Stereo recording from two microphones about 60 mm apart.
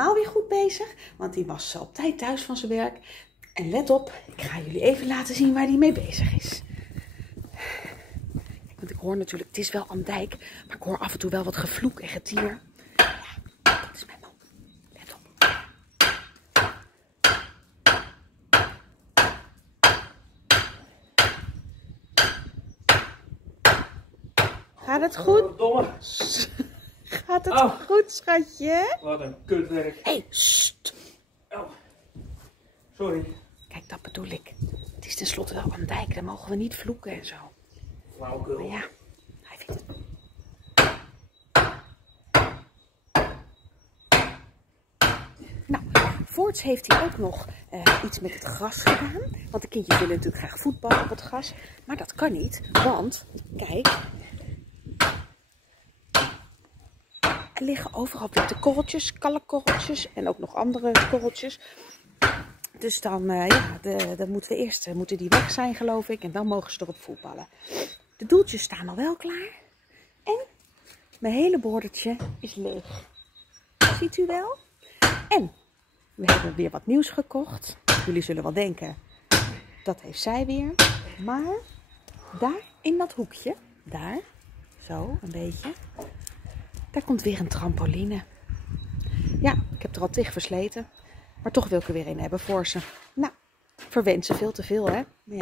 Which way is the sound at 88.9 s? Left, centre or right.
Centre.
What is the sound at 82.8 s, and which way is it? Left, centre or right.
Speech, right.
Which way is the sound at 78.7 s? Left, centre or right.
Right.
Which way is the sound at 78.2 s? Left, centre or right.
Right.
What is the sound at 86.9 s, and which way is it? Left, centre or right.
Speech, right.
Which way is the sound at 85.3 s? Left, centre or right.
Right.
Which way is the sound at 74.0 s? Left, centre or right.
Right.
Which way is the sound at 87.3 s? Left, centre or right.
Centre.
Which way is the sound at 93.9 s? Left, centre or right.
Centre.